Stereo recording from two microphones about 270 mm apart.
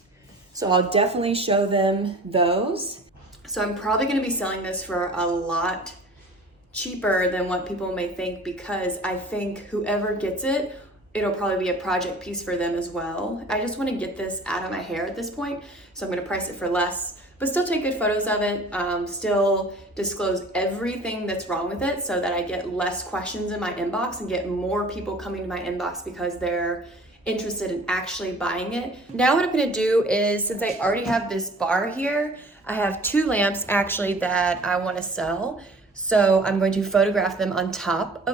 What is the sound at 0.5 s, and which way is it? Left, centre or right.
Speech, centre.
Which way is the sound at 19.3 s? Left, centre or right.
Centre.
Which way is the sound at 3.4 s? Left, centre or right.
Centre.